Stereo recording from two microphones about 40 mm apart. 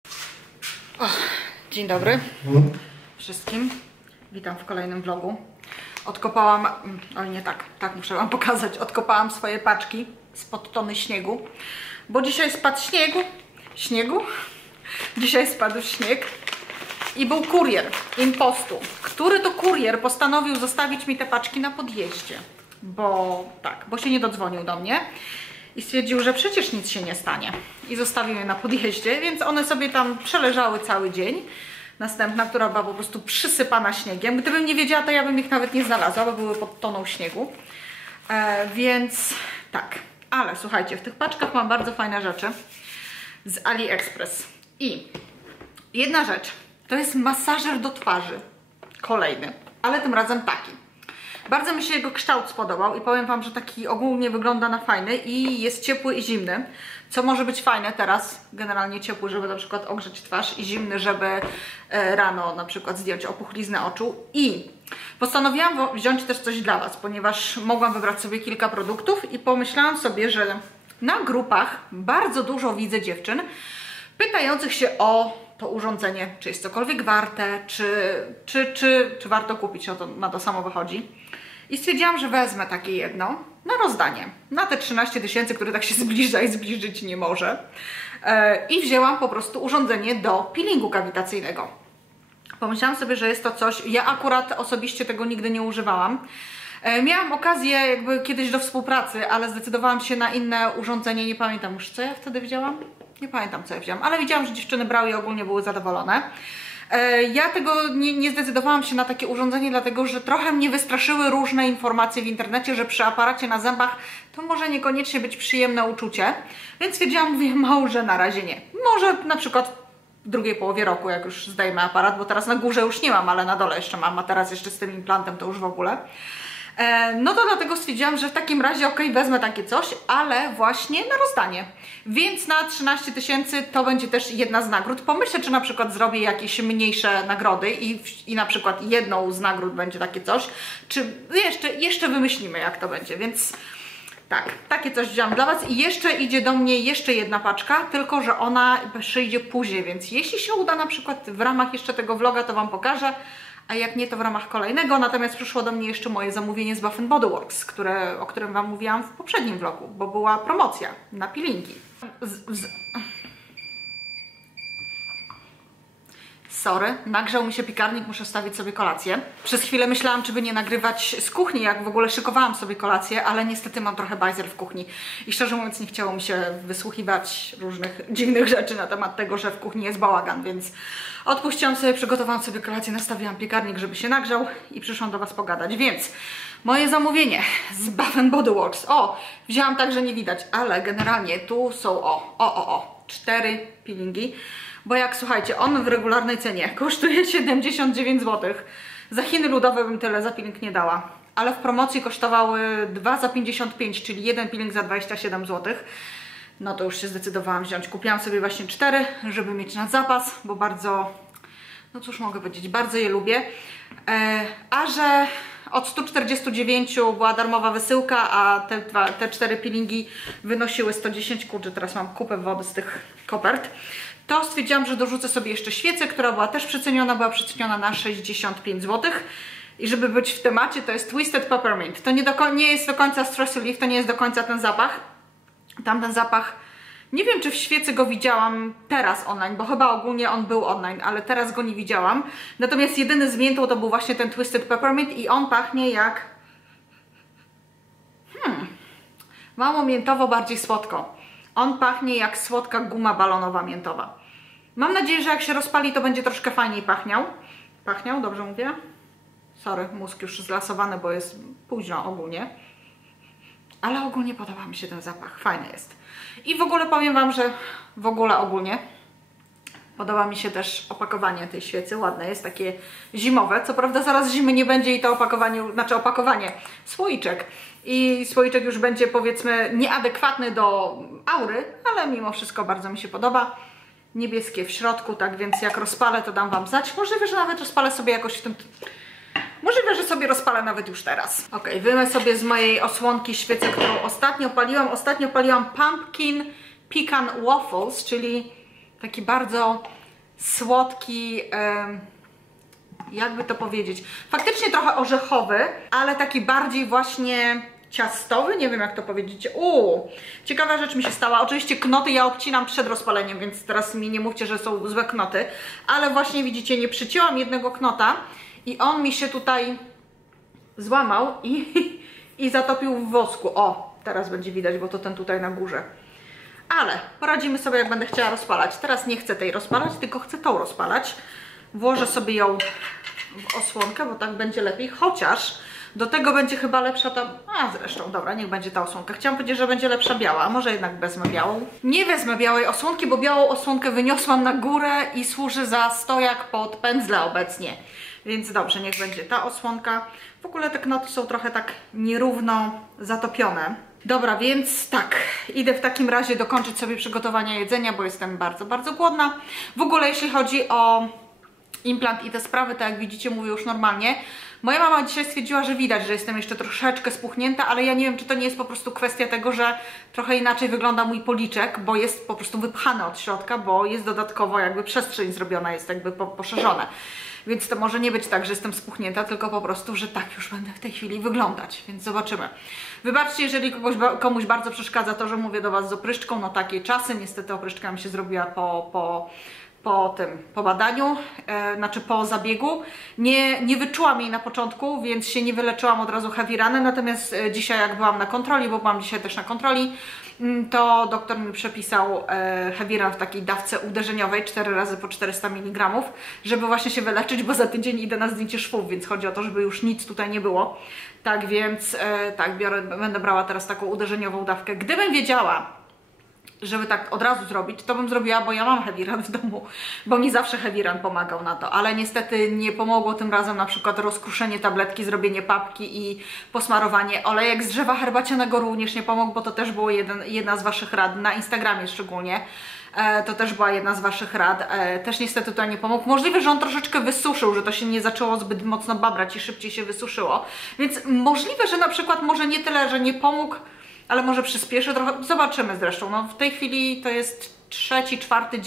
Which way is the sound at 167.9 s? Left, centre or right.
Left.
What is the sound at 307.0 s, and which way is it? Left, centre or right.
A woman's voice, left.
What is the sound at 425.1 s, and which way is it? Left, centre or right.
Speech, centre.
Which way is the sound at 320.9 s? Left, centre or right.
Left.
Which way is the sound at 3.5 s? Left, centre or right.
Left.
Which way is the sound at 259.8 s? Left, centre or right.
Centre.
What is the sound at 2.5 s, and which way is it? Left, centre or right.
Speech, left.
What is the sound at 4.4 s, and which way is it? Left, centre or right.
Speech, centre.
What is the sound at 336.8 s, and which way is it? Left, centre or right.
Speech, left.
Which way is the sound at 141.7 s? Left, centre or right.
Centre.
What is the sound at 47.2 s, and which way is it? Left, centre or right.
A woman's voice, centre.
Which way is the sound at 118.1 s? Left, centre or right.
Centre.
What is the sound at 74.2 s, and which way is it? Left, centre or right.
A woman's voice, centre.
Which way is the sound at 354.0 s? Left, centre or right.
Left.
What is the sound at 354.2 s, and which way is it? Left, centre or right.
A woman's voice, centre.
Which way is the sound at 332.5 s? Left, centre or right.
Centre.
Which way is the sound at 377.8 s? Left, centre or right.
Centre.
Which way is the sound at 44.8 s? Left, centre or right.
Left.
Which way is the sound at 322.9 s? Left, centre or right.
Centre.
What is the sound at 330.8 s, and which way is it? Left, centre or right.
Speech, centre.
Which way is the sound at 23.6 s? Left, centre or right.
Centre.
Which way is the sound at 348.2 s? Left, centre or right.
Centre.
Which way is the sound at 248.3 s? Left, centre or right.
Centre.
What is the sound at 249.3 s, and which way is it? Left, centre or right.
A woman's voice, left.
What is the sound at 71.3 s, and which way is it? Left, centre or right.
Speech, centre.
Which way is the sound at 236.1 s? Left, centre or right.
Centre.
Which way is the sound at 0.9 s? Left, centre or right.
Right.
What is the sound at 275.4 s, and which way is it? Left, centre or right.
A woman's voice, centre.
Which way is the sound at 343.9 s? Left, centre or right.
Centre.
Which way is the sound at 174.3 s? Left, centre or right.
Left.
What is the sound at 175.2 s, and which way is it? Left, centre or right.
A woman's voice, centre.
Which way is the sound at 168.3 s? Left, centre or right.
Centre.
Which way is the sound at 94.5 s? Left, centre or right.
Left.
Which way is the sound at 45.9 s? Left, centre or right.
Centre.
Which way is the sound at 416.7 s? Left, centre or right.
Centre.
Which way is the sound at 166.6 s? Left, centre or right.
Centre.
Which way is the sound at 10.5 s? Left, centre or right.
Centre.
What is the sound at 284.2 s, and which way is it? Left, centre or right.
Speech, left.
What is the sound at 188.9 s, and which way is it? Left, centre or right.
Speech, centre.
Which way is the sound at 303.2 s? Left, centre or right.
Centre.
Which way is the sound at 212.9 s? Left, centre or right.
Centre.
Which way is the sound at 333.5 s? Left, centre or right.
Centre.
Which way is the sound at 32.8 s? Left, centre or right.
Centre.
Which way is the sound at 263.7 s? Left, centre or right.
Centre.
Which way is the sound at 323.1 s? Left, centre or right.
Left.